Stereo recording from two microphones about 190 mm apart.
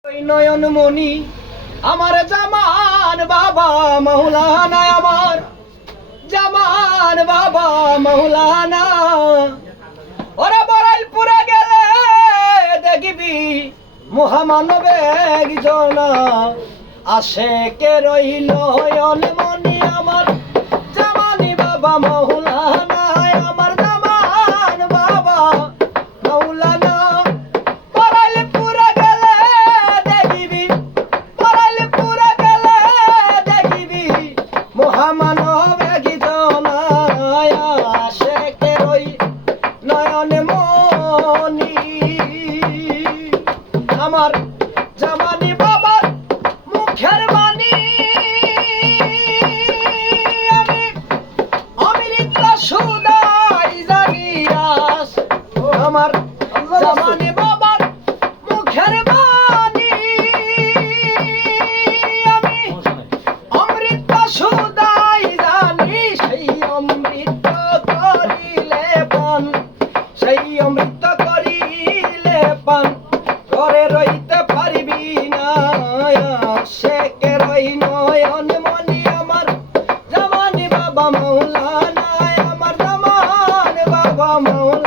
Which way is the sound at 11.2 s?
15° left (ahead or behind).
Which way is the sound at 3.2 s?
15° left (ahead or behind).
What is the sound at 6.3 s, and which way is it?
Music, 20° left (ahead or behind).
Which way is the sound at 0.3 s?
20° left (ahead or behind).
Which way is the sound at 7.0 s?
20° left (ahead or behind).